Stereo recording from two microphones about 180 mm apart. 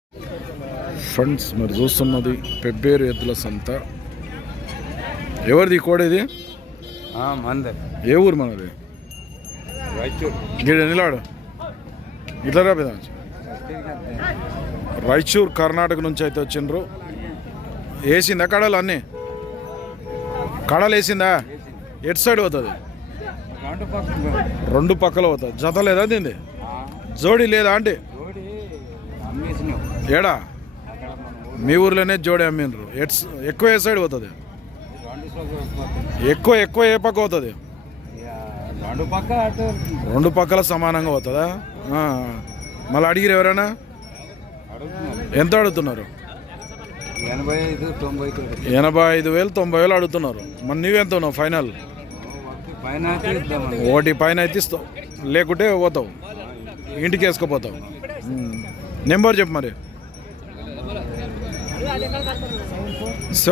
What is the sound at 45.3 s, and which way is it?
A man's voice, 10° left (ahead or behind).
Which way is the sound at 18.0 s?
10° left (ahead or behind).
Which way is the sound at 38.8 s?
45° right (ahead or behind).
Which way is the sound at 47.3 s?
45° right (ahead or behind).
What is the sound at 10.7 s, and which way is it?
Speech, 15° right (ahead or behind).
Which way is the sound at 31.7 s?
10° left (ahead or behind).